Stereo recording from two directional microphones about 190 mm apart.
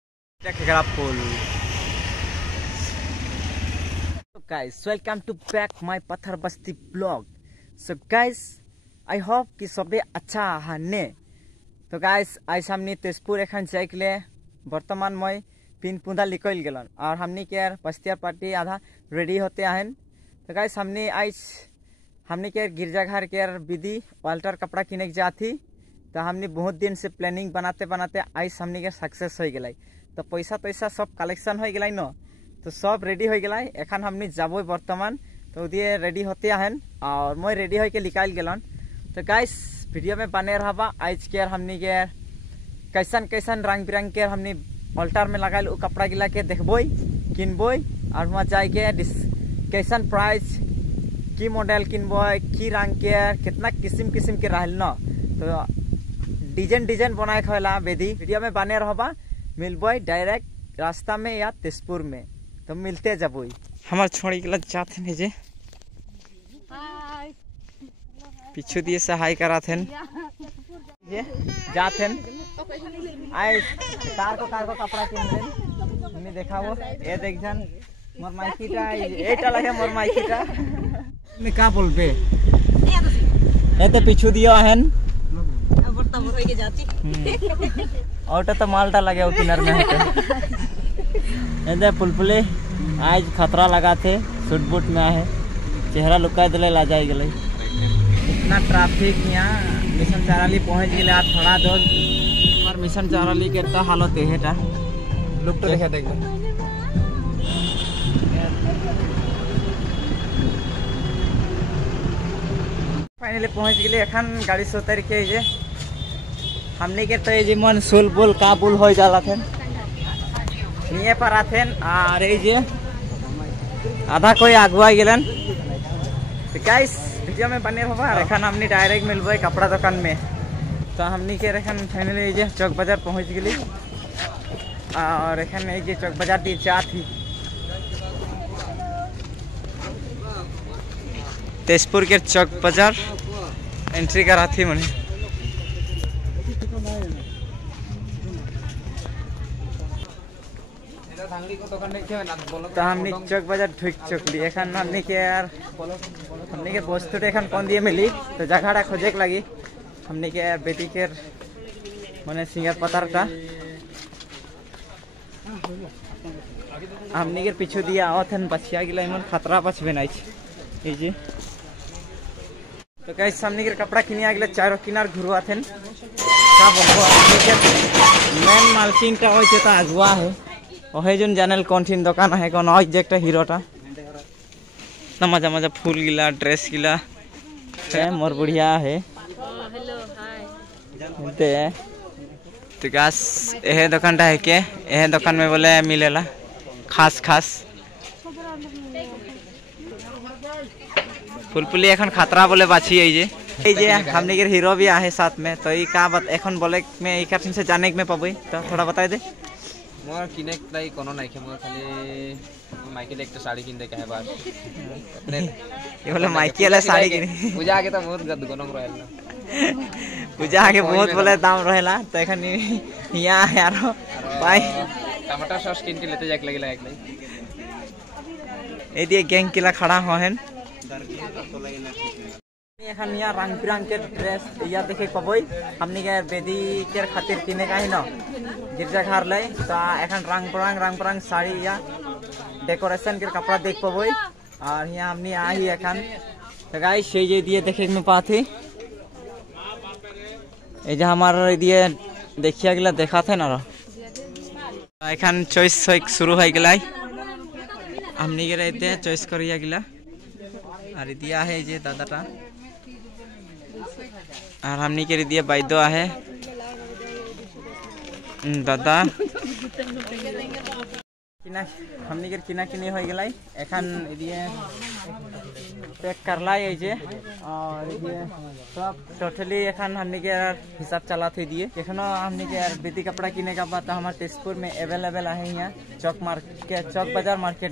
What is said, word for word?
So guys, welcome to back my Pathar Basti blog. So guys, I hope कि सबे अच्छा हाने. तो guys, आज हमने तेजपुर एखान जाइकले वर्तमान मैं पिन पुंदा लिखल गेलन और हमने के यार बस्तियार पार्टी आधा रेडी होते हैं. तो guys, हमने आज हमने के गिरजाघर के यार विधि वाल्टर कपड़ा किने के जाती. तो हमने बहुत दिन से प्लानिंग बनाते बनाते आज हमने के सक्सेस हो गई. तो पैसा पैसा सब कलेक्शन हो गई न, तो सब रेडी हो गई. एखान हमने जाबो वर्तमान तो दिए रेडी होते हैं और मैं रेडी होके निकाल गेलन. तो गाइस वीडियो में बने रहा. आज के हमने के कैसन कैसन रंग बिरंग के हमने अल्टर में लगाल वो कपड़ा गिला के देखबोई किनबोई और वहाँ जाके कैसन प्राइस की मॉडल किनबोई की रंग के कितना किस्म किस्म के रहल न, तो डिजाइन डिजाइन बनाए खोला बेदी. वीडियो में बने रहा. मिलबोई डायरेक्ट रास्ता में या तेजपुर में, तो मिलते जबोई. हमार छोड़ी के जाते हैं जे पीछू दिए से हाई करा थे ये जाते आए कार को कार को कपड़ा किन हमने देखा वो ये देख जन मोर माइकीटा एटा लगे मोर माइकीटा में का बोलबे ए तो पीछू दिया हन अब तब होई के जाती और तो मालटा लगे वो किनार में है. ए पुलपुले आज खतरा लगा थे सूट बूट में है चेहरा लुका दिले ला जाए गले. इतना ट्रैफिक यहाँ मिशन चाराली पहुँच गए आज थोड़ा दो और मिशन चाराली के तो हालत है टा लोग तो देखा देख फाइनली पहुँच गए. एखन गाड़ी से उतर के जे हमने के तो ये मन सोल बोल का बोल हो जाला थे निये पर आथे और ये आधा कोई आगुआ गेलन. तो गाइस वीडियो में बने रहा. एखन हमने डायरेक्ट मिलबे कपड़ा दुकान में. तो हमने के एखन फाइनली ये चौक बाजार पहुँच गई और एखन ये चौक बाजार दी जाती तेजपुर के चौक बाजार एंट्री करा थी मैंने. तो हमने चौक बाजार ढुक चुकली. एखन हमने के यार हमने के वस्तु एखन कौन दिए मिली तो जगह खोजे लगी हमने के यार बेटी के मैंने सिंगर पतार का हमने के पीछू दिया आवत है बचिया गिला मन खतरा बच बनाई जी. तो कहीं सामने के कपड़ा किने आ गए चारों किनार घुरवा थे का बोलबो मेन मार्किंग टा होय तो आगुआ है ओहे जोन जानल कौन थी दुकान है कौन एग्जैक्ट हीरोटा ना मजा मजा फूल गिला ड्रेस गिला है मोर बढ़िया है. हेलो हाय ते तो गास एहे दुकान टा है के एहे दुकान में बोले मिलेला खास खास फुलपुली एखन खतरा बोले बाछी है जे ए जे हमने के हीरो भी आहे साथ में. तो ई का बात एखन बोले में एक दिन से जाने में पबई तो थोड़ा बता दे. मोर किने लाई कोनो नाइखे मोर खाली माइके एक तो साड़ी किन दे के है बार ये बोले माइके वाला साड़ी किन पूजा आके तो बहुत गद कोनो रहला पूजा आके बहुत बोले दाम रहेला. तो एखन यहां यार भाई टमाटर सॉस किन के लेते जाके लगे लायक नहीं ए दिए गैंग केला खड़ा होहन. एखन यहाँ रंग बिरंग के ड्रेस या देखे पबई हमने के बेदी के खातिर किने का ही न गिरजाघर लै. तो एखन रंग बिरंग रंग बिरंग साड़ी या डेकोरेशन के कपड़ा देख पबई और यहाँ हमने आ ही एखन. तो गाइस ये दिए देखे में पाती ये जो हमारा दिए देखिया गिला देखा थे ना एखन चॉइस शुरू हो गया हमने के रहते चॉइस करिया गिला और दिया है जे दादाटा और हमने के दिया बैदो है दादा किना हमने के किना किनी हो गई एखन दिए पैक करला ये जे और ये सब टोटली एखन हमने के हिसाब चला थे दिए. एखनो हमने के बेटी कपड़ा किने का बात हमारे तेजपुर में अवेलेबल है यहाँ चौक मार्केट चौक बाजार मार्केट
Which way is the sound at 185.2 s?
10° right (ahead or behind).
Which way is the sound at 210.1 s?
Centre (ahead or behind).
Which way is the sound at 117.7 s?
65° right (ahead or behind).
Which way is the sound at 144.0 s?
10° right (ahead or behind).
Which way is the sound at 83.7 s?
30° right (ahead or behind).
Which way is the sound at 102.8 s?
25° right (ahead or behind).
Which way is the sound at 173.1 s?
15° right (ahead or behind).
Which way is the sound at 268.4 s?
15° right (ahead or behind).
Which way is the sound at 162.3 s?
20° right (ahead or behind).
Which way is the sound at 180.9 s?
5° right (ahead or behind).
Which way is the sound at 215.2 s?
10° right (ahead or behind).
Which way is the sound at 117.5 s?
45° right (ahead or behind).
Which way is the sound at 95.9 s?
30° right (ahead or behind).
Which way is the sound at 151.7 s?
30° left (ahead or behind).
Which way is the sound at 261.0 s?
50° left (ahead or behind).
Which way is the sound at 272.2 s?
10° right (ahead or behind).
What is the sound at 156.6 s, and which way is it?
Speech, 15° right (ahead or behind).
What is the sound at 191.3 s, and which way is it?
A woman's voice, 10° right (ahead or behind).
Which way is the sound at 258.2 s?
40° left (ahead or behind).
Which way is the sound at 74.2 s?
5° left (ahead or behind).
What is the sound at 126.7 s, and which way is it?
Speech, 10° right (ahead or behind).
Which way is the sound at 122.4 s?
25° right (ahead or behind).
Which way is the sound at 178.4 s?
30° right (ahead or behind).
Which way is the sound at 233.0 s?
15° right (ahead or behind).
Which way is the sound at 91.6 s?
25° right (ahead or behind).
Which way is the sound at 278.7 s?
10° right (ahead or behind).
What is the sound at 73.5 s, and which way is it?
Speech, 40° right (ahead or behind).